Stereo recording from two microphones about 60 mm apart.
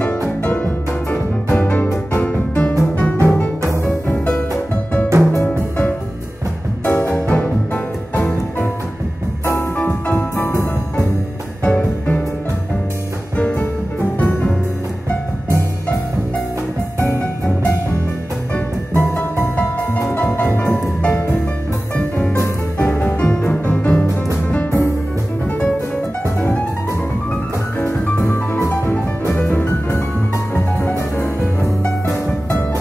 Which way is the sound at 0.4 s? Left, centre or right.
Left.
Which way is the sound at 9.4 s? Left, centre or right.
Left.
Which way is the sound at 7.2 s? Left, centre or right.
Left.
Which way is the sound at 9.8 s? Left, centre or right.
Left.